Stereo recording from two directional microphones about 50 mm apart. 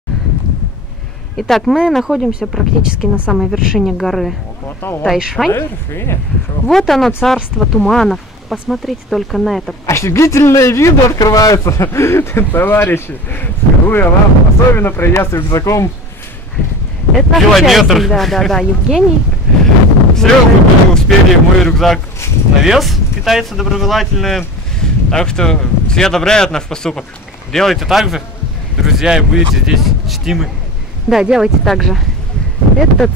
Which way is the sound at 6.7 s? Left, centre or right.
Centre.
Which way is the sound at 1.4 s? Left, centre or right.
Centre.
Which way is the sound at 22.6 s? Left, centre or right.
Centre.